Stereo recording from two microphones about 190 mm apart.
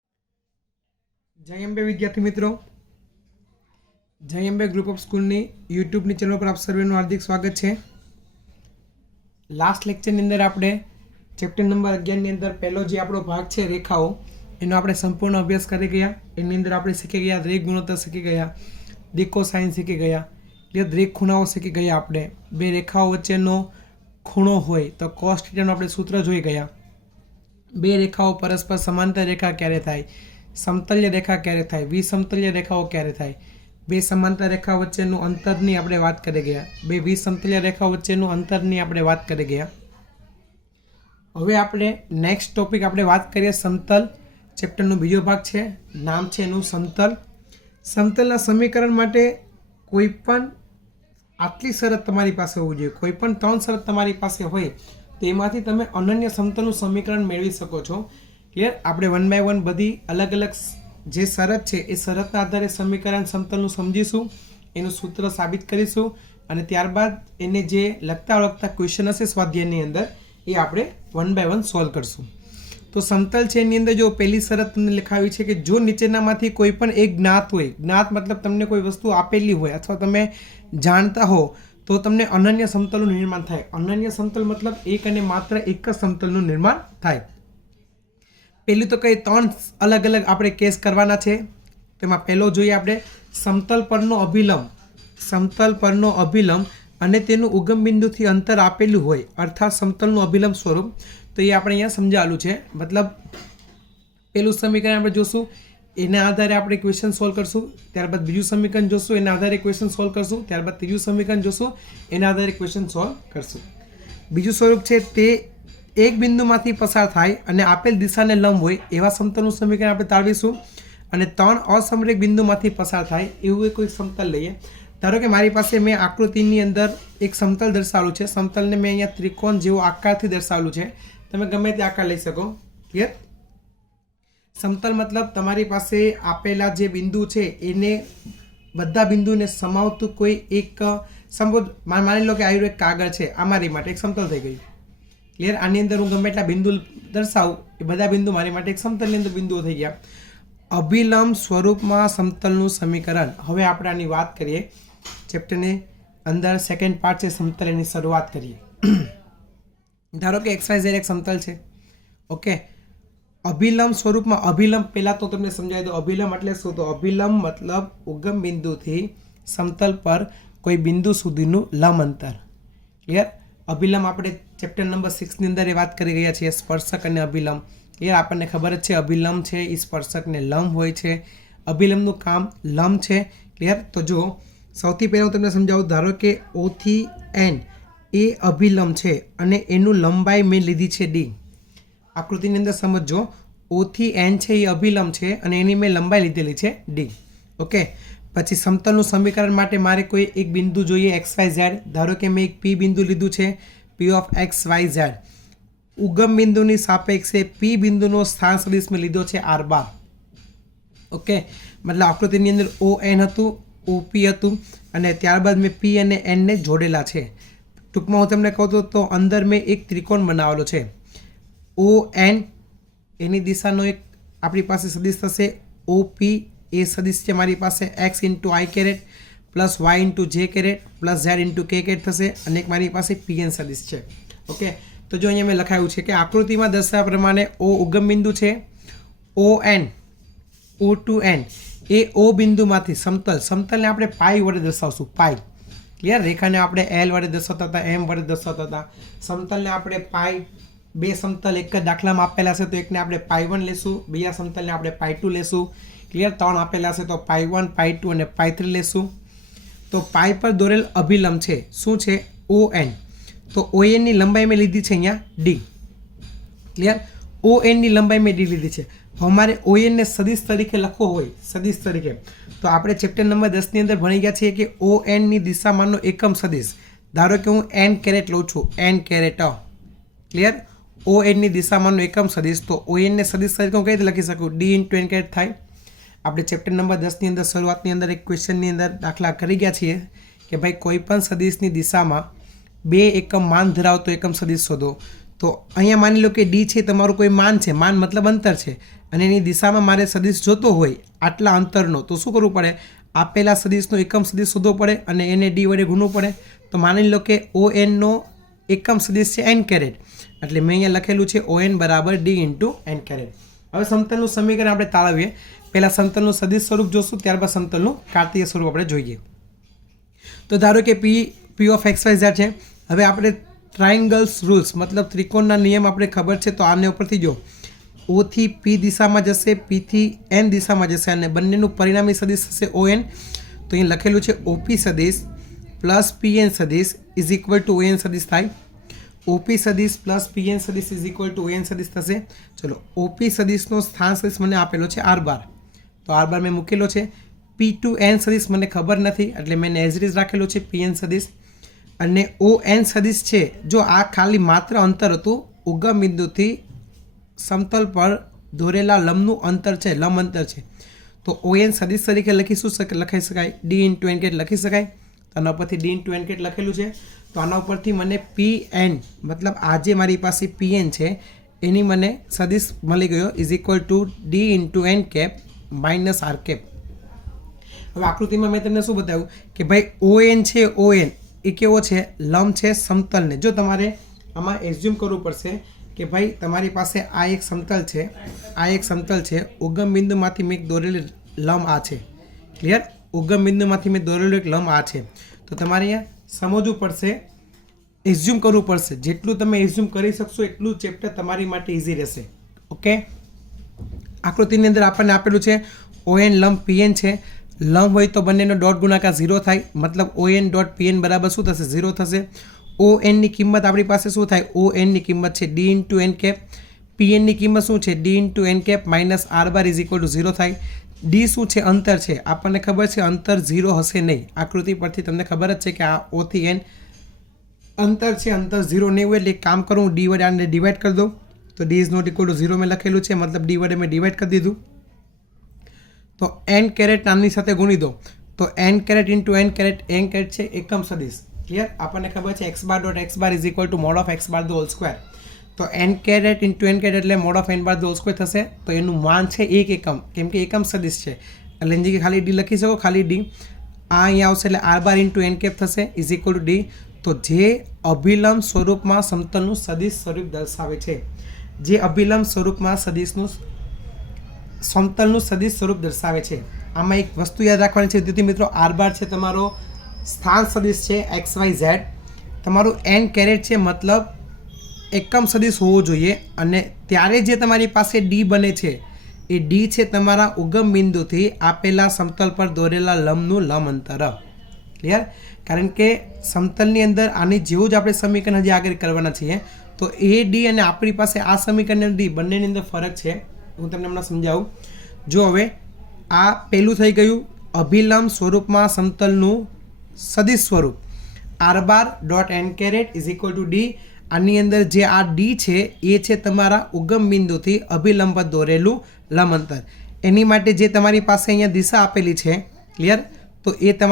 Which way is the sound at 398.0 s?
55° left (ahead or behind).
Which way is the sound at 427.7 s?
40° left (ahead or behind).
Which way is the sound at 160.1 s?
55° left (ahead or behind).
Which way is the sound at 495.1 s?
55° left (ahead or behind).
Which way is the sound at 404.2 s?
65° left (ahead or behind).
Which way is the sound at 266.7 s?
55° left (ahead or behind).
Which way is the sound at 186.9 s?
65° left (ahead or behind).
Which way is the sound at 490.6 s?
55° left (ahead or behind).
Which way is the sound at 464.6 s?
45° left (ahead or behind).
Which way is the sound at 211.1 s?
50° left (ahead or behind).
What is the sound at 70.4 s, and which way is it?
Speech, 30° left (ahead or behind).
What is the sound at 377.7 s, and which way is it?
Speech, 35° left (ahead or behind).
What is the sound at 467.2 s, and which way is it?
A woman's voice, 55° left (ahead or behind).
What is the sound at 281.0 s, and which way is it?
Speech, 60° left (ahead or behind).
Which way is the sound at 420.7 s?
60° left (ahead or behind).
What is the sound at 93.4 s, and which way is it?
Speech, 45° left (ahead or behind).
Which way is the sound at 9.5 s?
40° left (ahead or behind).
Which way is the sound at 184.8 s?
60° left (ahead or behind).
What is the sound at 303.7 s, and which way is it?
Speech, 60° left (ahead or behind).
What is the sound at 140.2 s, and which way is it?
A man's voice, 45° left (ahead or behind).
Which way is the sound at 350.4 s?
50° left (ahead or behind).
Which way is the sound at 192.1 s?
45° left (ahead or behind).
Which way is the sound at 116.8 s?
60° left (ahead or behind).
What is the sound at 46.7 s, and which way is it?
Speech, 50° left (ahead or behind).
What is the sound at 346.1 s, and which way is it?
Speech, 50° left (ahead or behind).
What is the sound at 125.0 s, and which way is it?
Speech, 50° left (ahead or behind).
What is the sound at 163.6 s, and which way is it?
Speech, 55° left (ahead or behind).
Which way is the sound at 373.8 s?
60° left (ahead or behind).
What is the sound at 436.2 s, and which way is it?
Speech, 60° left (ahead or behind).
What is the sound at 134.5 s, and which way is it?
Speech, 55° left (ahead or behind).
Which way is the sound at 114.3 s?
55° left (ahead or behind).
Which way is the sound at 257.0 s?
40° left (ahead or behind).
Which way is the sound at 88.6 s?
55° left (ahead or behind).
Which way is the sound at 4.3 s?
45° left (ahead or behind).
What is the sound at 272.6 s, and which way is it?
Speech, 55° left (ahead or behind).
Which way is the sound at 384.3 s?
30° left (ahead or behind).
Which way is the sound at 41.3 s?
30° left (ahead or behind).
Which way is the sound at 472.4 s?
45° left (ahead or behind).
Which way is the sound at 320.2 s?
60° left (ahead or behind).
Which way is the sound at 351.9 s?
60° left (ahead or behind).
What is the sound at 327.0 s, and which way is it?
Speech, 60° left (ahead or behind).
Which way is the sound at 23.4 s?
45° left (ahead or behind).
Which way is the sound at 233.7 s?
45° left (ahead or behind).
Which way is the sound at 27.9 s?
55° left (ahead or behind).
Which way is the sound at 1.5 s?
40° left (ahead or behind).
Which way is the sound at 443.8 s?
45° left (ahead or behind).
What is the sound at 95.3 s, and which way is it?
Speech, 60° left (ahead or behind).